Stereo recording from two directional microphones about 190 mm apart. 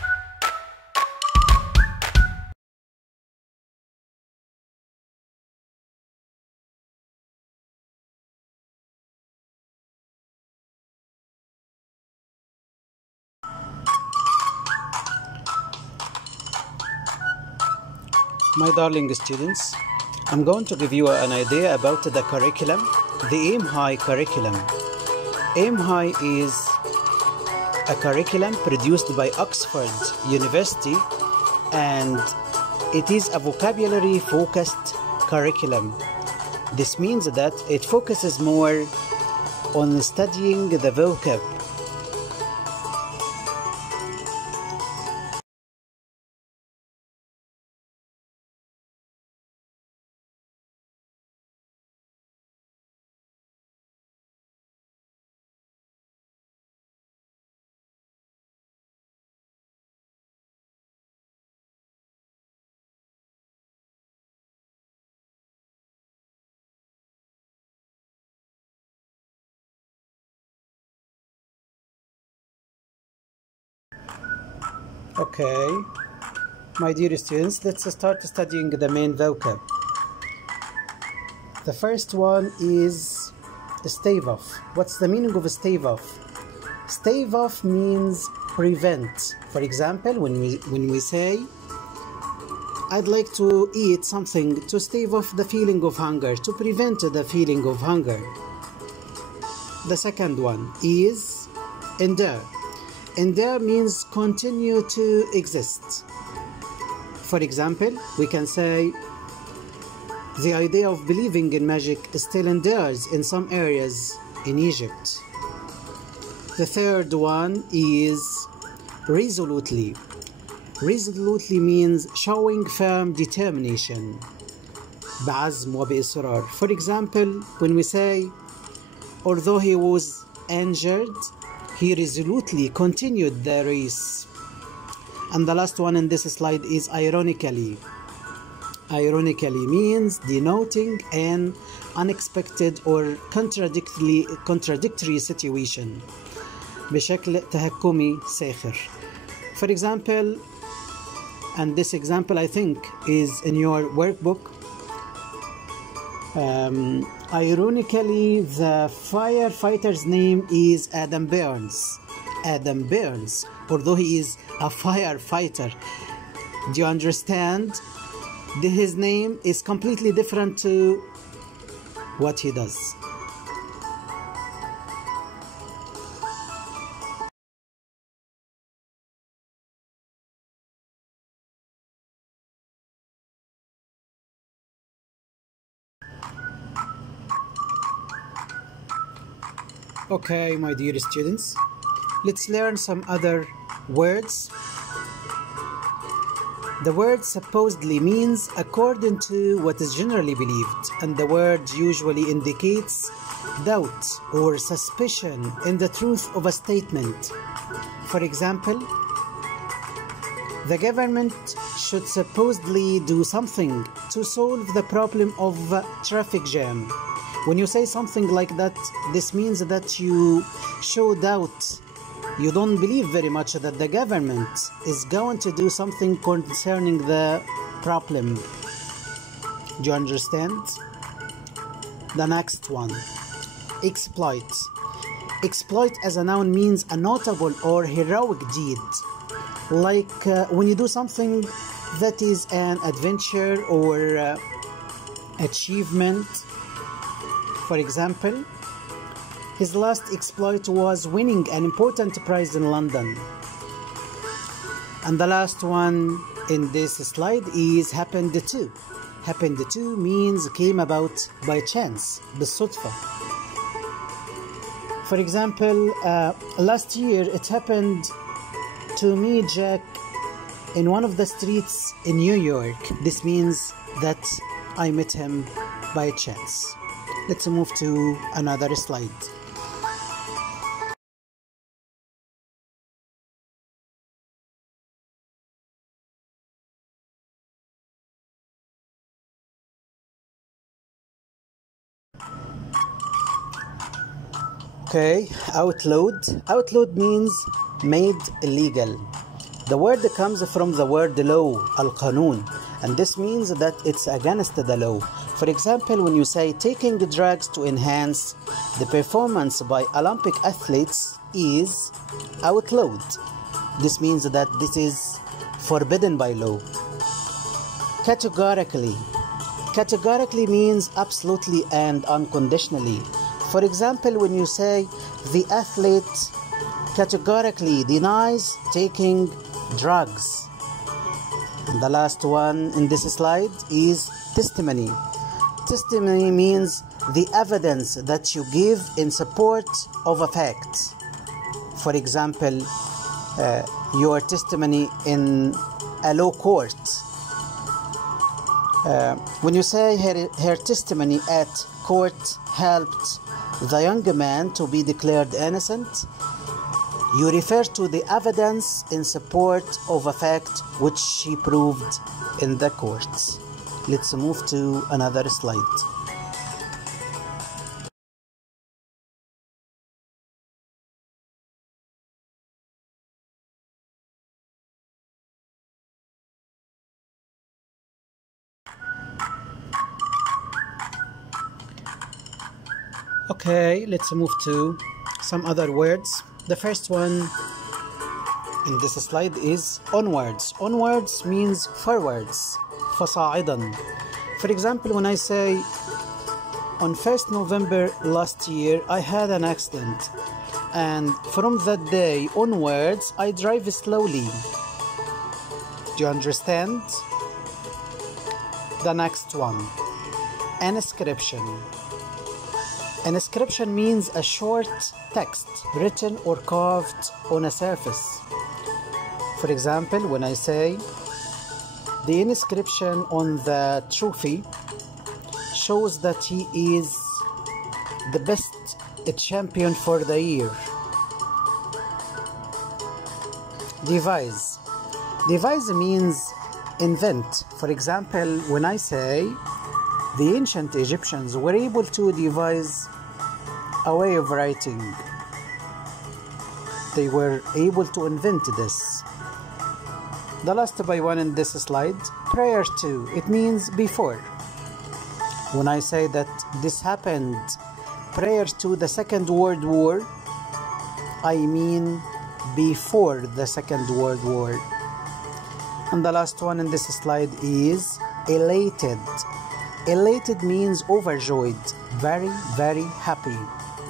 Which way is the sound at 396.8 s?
15° left (ahead or behind).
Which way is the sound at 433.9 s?
15° left (ahead or behind).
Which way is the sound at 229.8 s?
15° right (ahead or behind).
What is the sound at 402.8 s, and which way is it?
Speech, 5° left (ahead or behind).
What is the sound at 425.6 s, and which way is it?
Speech, 10° left (ahead or behind).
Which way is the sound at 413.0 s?
5° left (ahead or behind).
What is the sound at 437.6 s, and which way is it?
Speech, 10° left (ahead or behind).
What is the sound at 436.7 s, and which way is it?
Speech, 35° left (ahead or behind).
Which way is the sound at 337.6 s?
15° left (ahead or behind).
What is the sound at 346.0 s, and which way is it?
Speech, 10° right (ahead or behind).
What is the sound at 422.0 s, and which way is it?
Speech, 5° left (ahead or behind).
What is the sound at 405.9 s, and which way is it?
Speech, 5° left (ahead or behind).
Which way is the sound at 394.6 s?
15° left (ahead or behind).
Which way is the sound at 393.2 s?
10° left (ahead or behind).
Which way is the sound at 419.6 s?
5° left (ahead or behind).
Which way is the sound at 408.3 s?
5° left (ahead or behind).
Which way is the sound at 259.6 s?
15° right (ahead or behind).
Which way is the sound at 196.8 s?
15° right (ahead or behind).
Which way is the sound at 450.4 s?
5° left (ahead or behind).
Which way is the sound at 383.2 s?
Centre (ahead or behind).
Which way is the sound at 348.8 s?
20° right (ahead or behind).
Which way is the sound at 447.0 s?
5° left (ahead or behind).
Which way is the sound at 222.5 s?
15° right (ahead or behind).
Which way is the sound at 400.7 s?
Centre (ahead or behind).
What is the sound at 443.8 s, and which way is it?
Speech, 10° left (ahead or behind).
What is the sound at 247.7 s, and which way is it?
Speech, 20° right (ahead or behind).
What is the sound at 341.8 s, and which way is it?
Speech, 5° right (ahead or behind).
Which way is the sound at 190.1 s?
25° right (ahead or behind).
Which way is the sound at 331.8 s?
15° right (ahead or behind).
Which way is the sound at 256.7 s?
20° right (ahead or behind).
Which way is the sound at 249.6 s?
20° right (ahead or behind).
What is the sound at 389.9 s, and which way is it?
Speech, centre (ahead or behind).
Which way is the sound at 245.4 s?
20° right (ahead or behind).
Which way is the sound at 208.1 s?
15° right (ahead or behind).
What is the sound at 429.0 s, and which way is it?
Speech, 10° left (ahead or behind).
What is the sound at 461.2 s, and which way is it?
Speech, centre (ahead or behind).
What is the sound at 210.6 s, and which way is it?
Speech, 20° right (ahead or behind).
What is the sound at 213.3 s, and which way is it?
Speech, 15° right (ahead or behind).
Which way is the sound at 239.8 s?
20° right (ahead or behind).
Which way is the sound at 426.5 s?
10° left (ahead or behind).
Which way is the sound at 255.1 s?
10° right (ahead or behind).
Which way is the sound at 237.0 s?
15° right (ahead or behind).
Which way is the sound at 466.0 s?
Centre (ahead or behind).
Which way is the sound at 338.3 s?
Centre (ahead or behind).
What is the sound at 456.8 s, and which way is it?
Speech, 5° left (ahead or behind).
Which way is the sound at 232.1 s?
15° right (ahead or behind).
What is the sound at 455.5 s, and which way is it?
Speech, 5° left (ahead or behind).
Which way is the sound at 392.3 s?
35° left (ahead or behind).